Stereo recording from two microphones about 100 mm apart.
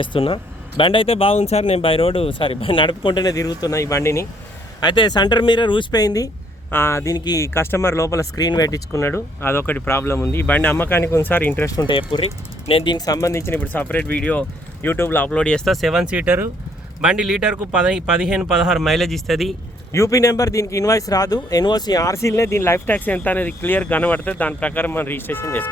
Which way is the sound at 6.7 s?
25° left (ahead or behind).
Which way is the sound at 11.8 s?
50° left (ahead or behind).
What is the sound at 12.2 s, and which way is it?
Speech, 70° left (ahead or behind).